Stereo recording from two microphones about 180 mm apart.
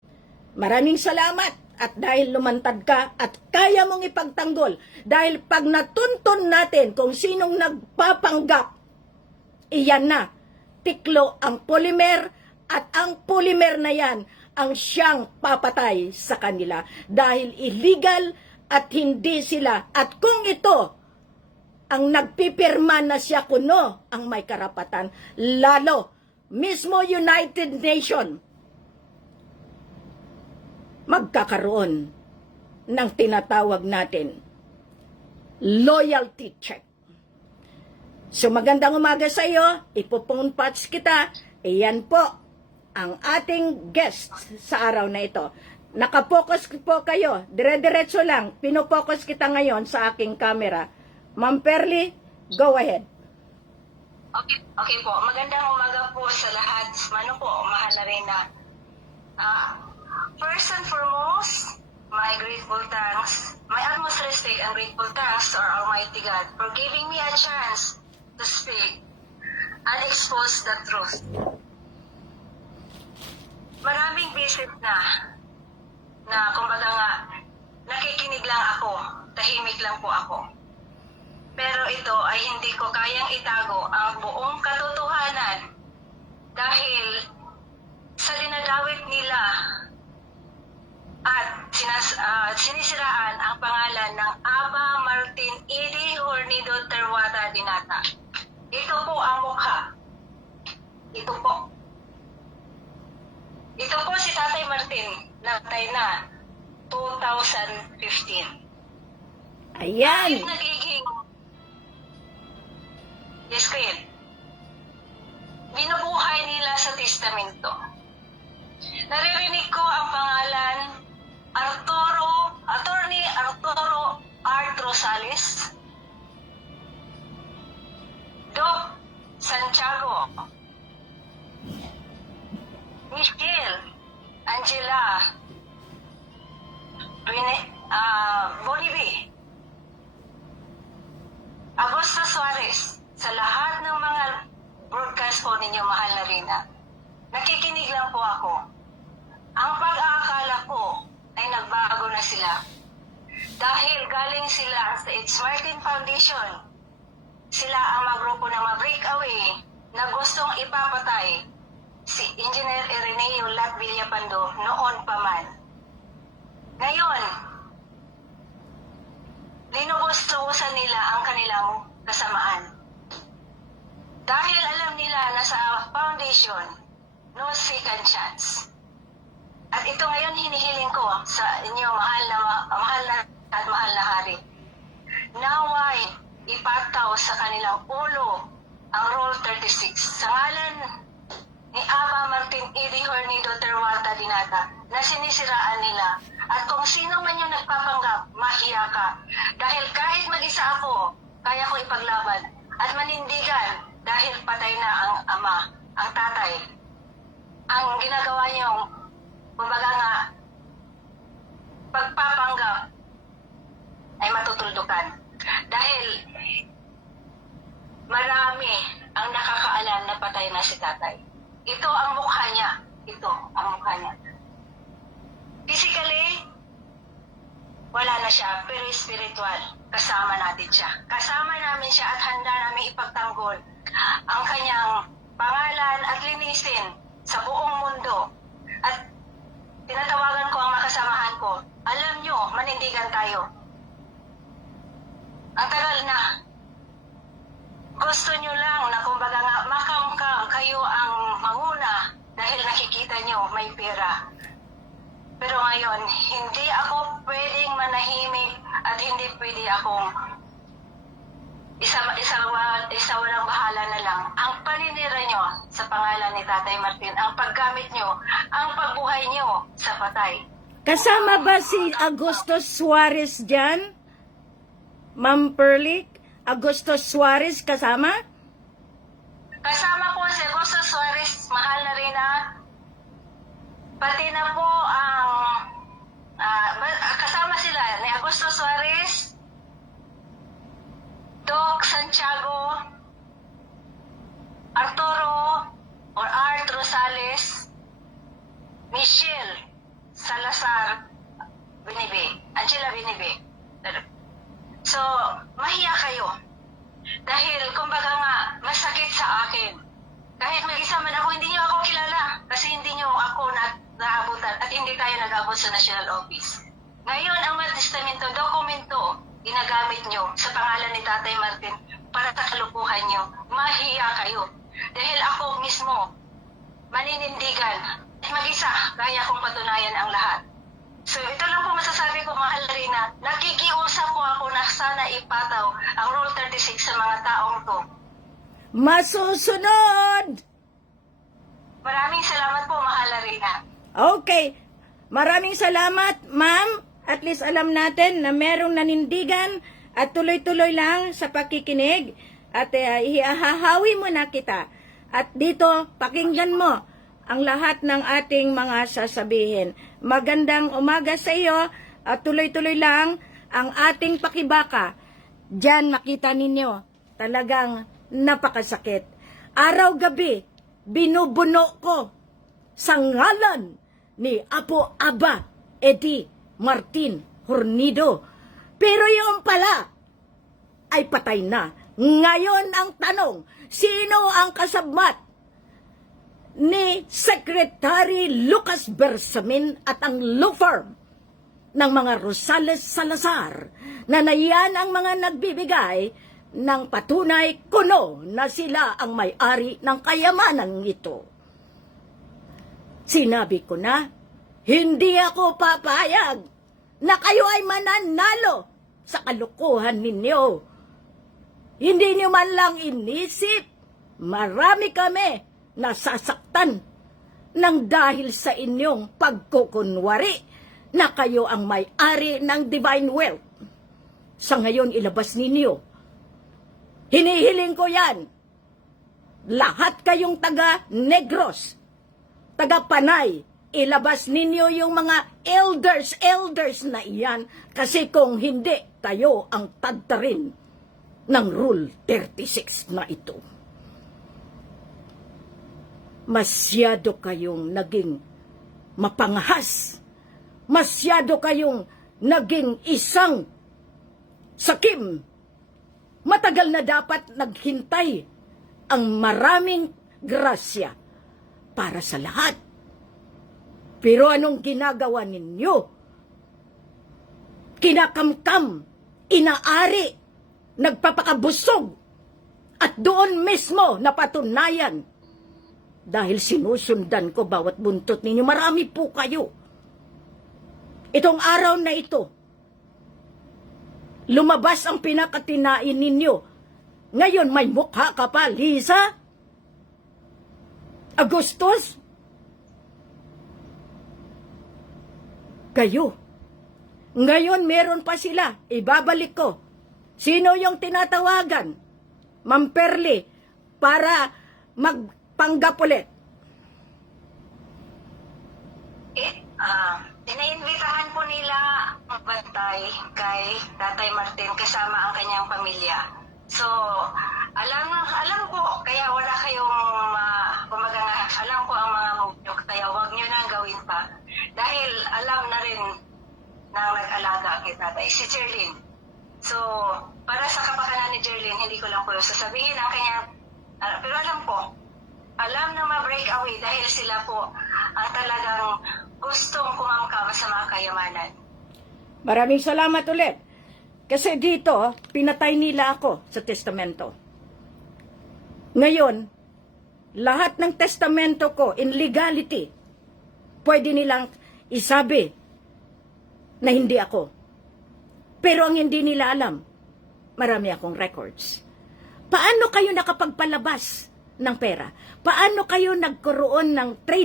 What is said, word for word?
Maraming salamat at dahil lumantad ka at kaya mong ipagtanggol. Dahil pag natuntun natin kung sinong nagpapanggap, iyan na, tiklo ang polymer at ang polymer na yan ang siyang papatay sa kanila. Dahil illegal at hindi sila. At kung ito ang nagpipirma na siya kuno ang may karapatan, lalo mismo United Nations magkakaroon ng tinatawag natin loyalty check. So magandang umaga sa iyo, ipopone patch kita. Iyan po ang ating guest sa araw na ito. Nakapokus po kayo, dire-diretso lang, pinopokus kita ngayon sa aking camera. Ma'am Perly, go ahead. Okay, okay po. Magandang umaga po sa lahat. Mano po, mahal na rin na. Uh, first and foremost, my grateful thanks, my utmost respect and grateful thanks to our Almighty God for giving me a chance to speak and expose the truth. Maraming visit na, na kumbaga nga, nakikinig lang ako, tahimik lang po ako. Pero ito ay hindi ko kayang itago ang buong katotohanan dahil sa dinadawit nila at sinas, uh, sinisiraan ang pangalan ng Aba Martin Idi Hornido Terwata Dinata. Ito po ang mukha. Ito po. Ito po si Tatay Martin, namatay na two thousand fifteen. Ayan! Bakit nagiging yes, Queen. Binubuhay nila sa testamento. Naririnig ko ang pangalan Arturo, Attorney Arturo Art Rosales, Doc Santiago, Michelle Angela uh, Bonivi, Augusto Suarez. Sa lahat ng mga broadcast po ninyo, mahal na Rina, nakikinig lang po ako. Ang pag-aakala ko ay nagbago na sila. Dahil galing sila sa It's Martin Foundation. Sila ang magrupo na ma-breakaway na gustong ipapatay si Engineer Ireneo Lat Villapando noon pa man. Ngayon, linubos-lubusan nila ang kanilang kasamaan. Dahil alam nila na sa foundation, no second chance. At ito ngayon hinihiling ko sa inyo, mahal na, mahal na at mahal na hari. Naway, ipataw sa kanilang ulo ang Rule thirty-six. Sa ngalan ni Aba Martin Idi Hornido Terwata Dinata na sinisiraan nila. At kung sino man yung nagpapanggap, mahiya ka. Dahil kahit mag-isa ako, kaya ko ipaglaban at manindigan. Dahil patay na ang ama, ang tatay. Ang ginagawa niyong, kumbaga nga, pagpapanggap ay matutuldukan. Dahil marami ang nakakaalam na patay na si tatay. Ito ang mukha niya. Ito ang mukha niya. Physically, wala na siya, pero spiritual, kasama natin siya. Kasama namin siya at handa namin ipagtanggol ang kanyang pangalan at linisin sa buong mundo. At tinatawagan ko ang makasamahan ko. Alam nyo, manindigan tayo. Ang tagal na. Gusto nyo lang na kumbaga nga makamkam kayo ang manguna dahil nakikita nyo may pera. Pero ngayon, hindi ako pwedeng manahimik at hindi pwede akong isa, isa, isa walang bahala na lang. Ang paninira nyo sa pangalan ni Tatay Martin, ang paggamit nyo, ang pagbuhay nyo sa patay. Kasama ba si Augusto Suarez dyan? Ma'am Perly? Augusto Suarez kasama? Kasama po si Augusto Suarez, mahal na rin na. Pati na po ang uh, kasama sila ni Augusto Suarez, Doc Santiago, Arturo or Art Rosales, Michelle Salazar Binibe, Angela Binibe. So, mahiya kayo. Dahil, kumbaga nga, masakit sa akin. Kahit mag-isa man ako, hindi niyo ako kilala. Kasi hindi niyo ako naabutan at hindi tayo nag-abot sa National Office. Ngayon, ang mga testamento, dokumento, ginagamit niyo sa pangalan ni Tatay Martin para sa kalukuhan niyo. Mahiya kayo. Dahil ako mismo, maninindigan. Mag-isa, kaya kong patunayan ang lahat. So, ito lang po masasabi ko, mahal Rina, nakikiusap po ako na sana ipataw ang Rule thirty-six sa mga taong to. Masusunod! Maraming salamat po, mahal Rina. Okay. Maraming salamat, ma'am. At least alam natin na merong nanindigan at tuloy-tuloy lang sa pakikinig. At uh, ihahawi mo na kita. At dito, pakinggan mo ang lahat ng ating mga sasabihin. Magandang umaga sa iyo at tuloy-tuloy lang ang ating pakibaka. Diyan makita ninyo, talagang napakasakit. Araw-gabi, binubuno ko sa ngalan ni Apo Aba Eddie Martin Hornido. Pero yung pala ay patay na. Ngayon ang tanong, sino ang kasabmat ni Secretary Lucas Bersamin at ang law firm ng mga Rosales Salazar na naiyan ang mga nagbibigay ng patunay kuno na sila ang may-ari ng kayamanan ito. Sinabi ko na, hindi ako papayag na kayo ay mananalo sa kalukuhan ninyo. Hindi niyo man lang inisip, marami kami nasasaktan ng dahil sa inyong pagkukunwari na kayo ang may-ari ng divine wealth. Sa ngayon, ilabas ninyo. Hinihiling ko yan. Lahat kayong taga-Negros, taga-Panay, ilabas ninyo yung mga elders, elders na iyan, kasi kung hindi, tayo ang tadtarin ng Rule thirty-six na ito. Masyado kayong naging mapangahas. Masyado kayong naging isang sakim. Matagal na dapat naghintay ang maraming grasya para sa lahat. Pero anong ginagawa ninyo? Kinakamkam, inaari, nagpapakabusog, at doon mismo napatunayan. Dahil sinusundan ko bawat buntot ninyo, marami po kayo. Itong araw na ito, lumabas ang pinakatinain ninyo. Ngayon may mukha ka pa, Liza? Agustos? Kayo. Ngayon meron pa sila. Ibabalik ko. Sino yung tinatawagan? Ma'am Perly, para magpanggap ulit. Eh, uh, Ina-invitahan po nila magbantay kay Tatay Martin kasama ang kanyang pamilya. So, alam alam ko, kaya wala kayong, uh, kumaga nga, alam ko ang mga mubyo, kaya huwag nyo nang gawin pa. Dahil alam na rin na nag-alaga kay Tatay, si Jerlyn. So, para sa kapakanan ni Jerlyn, hindi ko lang po sasabihin ang kanyang, uh, pero alam ko, alam na ma-breakaway dahil sila po ang talagang gustong kumangkam sa mga kayamanan. Maraming salamat ulit. Kasi dito, pinatay nila ako sa testamento. Ngayon, lahat ng testamento ko in legality, pwede nilang isabi na hindi ako. Pero ang hindi nila alam, marami akong records. Paano kayo nakapagpalabas ng pera? Paano kayo nagkaroon ng trade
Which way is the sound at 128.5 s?
10° right (ahead or behind).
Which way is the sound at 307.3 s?
10° right (ahead or behind).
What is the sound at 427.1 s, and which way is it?
A woman's voice, 10° left (ahead or behind).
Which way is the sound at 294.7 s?
10° right (ahead or behind).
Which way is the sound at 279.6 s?
10° right (ahead or behind).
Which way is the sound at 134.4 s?
10° right (ahead or behind).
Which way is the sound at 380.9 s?
10° left (ahead or behind).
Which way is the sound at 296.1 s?
10° right (ahead or behind).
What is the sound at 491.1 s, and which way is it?
Speech, 10° left (ahead or behind).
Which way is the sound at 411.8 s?
10° left (ahead or behind).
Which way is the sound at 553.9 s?
10° left (ahead or behind).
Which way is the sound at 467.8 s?
10° left (ahead or behind).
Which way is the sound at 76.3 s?
10° right (ahead or behind).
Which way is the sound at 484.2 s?
10° left (ahead or behind).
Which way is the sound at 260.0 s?
10° right (ahead or behind).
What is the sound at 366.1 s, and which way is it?
A woman's voice, 30° left (ahead or behind).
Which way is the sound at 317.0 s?
10° right (ahead or behind).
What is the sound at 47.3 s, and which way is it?
A woman's voice, 5° left (ahead or behind).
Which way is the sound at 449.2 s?
10° left (ahead or behind).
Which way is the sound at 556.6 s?
15° left (ahead or behind).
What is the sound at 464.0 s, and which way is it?
A man's voice, 10° left (ahead or behind).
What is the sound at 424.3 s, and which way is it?
A woman's voice, 10° left (ahead or behind).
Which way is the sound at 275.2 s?
15° left (ahead or behind).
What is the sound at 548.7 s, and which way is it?
A woman's voice, 10° left (ahead or behind).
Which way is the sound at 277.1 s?
10° left (ahead or behind).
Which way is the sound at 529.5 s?
10° right (ahead or behind).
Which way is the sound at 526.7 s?
15° right (ahead or behind).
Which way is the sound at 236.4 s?
15° right (ahead or behind).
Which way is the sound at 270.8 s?
10° left (ahead or behind).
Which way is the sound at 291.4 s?
10° right (ahead or behind).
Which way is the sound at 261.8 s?
10° right (ahead or behind).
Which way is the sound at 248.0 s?
15° right (ahead or behind).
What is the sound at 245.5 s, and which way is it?
Telephone, 15° right (ahead or behind).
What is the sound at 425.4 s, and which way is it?
A woman's voice, 10° left (ahead or behind).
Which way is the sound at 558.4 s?
10° left (ahead or behind).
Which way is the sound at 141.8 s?
10° right (ahead or behind).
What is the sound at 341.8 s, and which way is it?
A woman's voice, 10° right (ahead or behind).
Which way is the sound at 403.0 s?
10° left (ahead or behind).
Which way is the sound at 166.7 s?
15° right (ahead or behind).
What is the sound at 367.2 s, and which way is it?
A woman's voice, 10° left (ahead or behind).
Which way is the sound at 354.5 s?
10° left (ahead or behind).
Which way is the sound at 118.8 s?
5° right (ahead or behind).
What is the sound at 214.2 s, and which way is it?
Telephone, 10° right (ahead or behind).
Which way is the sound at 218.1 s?
10° right (ahead or behind).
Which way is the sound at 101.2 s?
5° right (ahead or behind).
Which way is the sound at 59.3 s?
25° right (ahead or behind).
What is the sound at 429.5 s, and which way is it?
A woman's voice, 10° left (ahead or behind).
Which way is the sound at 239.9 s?
10° right (ahead or behind).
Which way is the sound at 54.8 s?
25° right (ahead or behind).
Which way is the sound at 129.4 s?
10° right (ahead or behind).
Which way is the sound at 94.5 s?
5° right (ahead or behind).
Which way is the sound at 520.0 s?
15° right (ahead or behind).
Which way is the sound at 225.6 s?
10° right (ahead or behind).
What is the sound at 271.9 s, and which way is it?
Speech, 10° left (ahead or behind).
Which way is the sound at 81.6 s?
Centre (ahead or behind).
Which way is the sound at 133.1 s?
10° right (ahead or behind).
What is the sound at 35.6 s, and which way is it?
A woman's voice, 10° left (ahead or behind).